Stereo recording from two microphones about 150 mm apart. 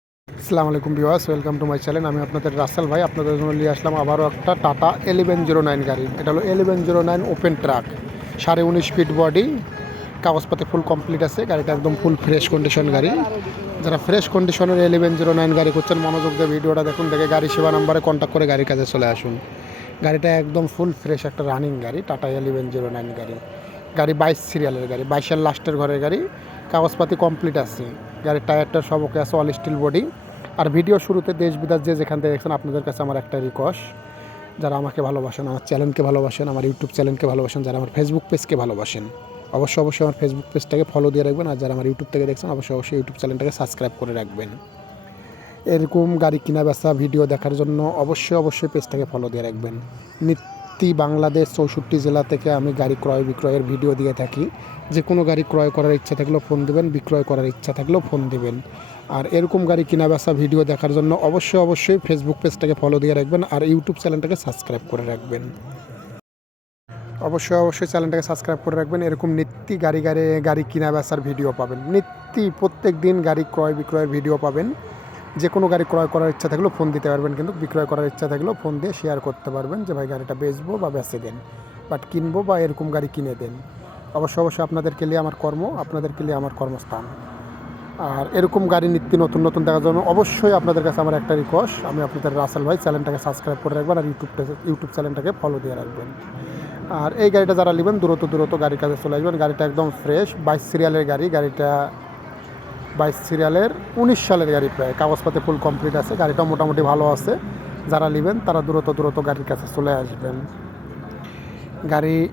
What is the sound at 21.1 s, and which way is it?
Speech, centre (ahead or behind).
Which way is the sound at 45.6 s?
25° left (ahead or behind).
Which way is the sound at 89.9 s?
15° right (ahead or behind).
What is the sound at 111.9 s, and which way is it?
Speech, 5° right (ahead or behind).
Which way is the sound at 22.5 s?
5° right (ahead or behind).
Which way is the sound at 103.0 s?
10° right (ahead or behind).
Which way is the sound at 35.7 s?
40° left (ahead or behind).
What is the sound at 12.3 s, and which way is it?
Speech, 50° left (ahead or behind).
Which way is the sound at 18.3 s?
55° left (ahead or behind).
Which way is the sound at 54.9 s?
45° left (ahead or behind).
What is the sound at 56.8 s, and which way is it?
Speech, 45° left (ahead or behind).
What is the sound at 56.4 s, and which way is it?
Speech, 30° left (ahead or behind).